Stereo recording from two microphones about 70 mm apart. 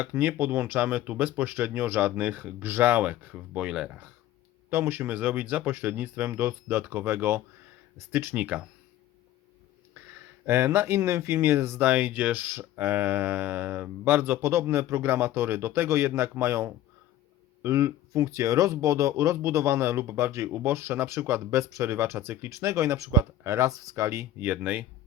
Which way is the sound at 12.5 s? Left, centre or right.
Right.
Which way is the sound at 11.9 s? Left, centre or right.
Right.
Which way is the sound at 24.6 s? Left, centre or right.
Right.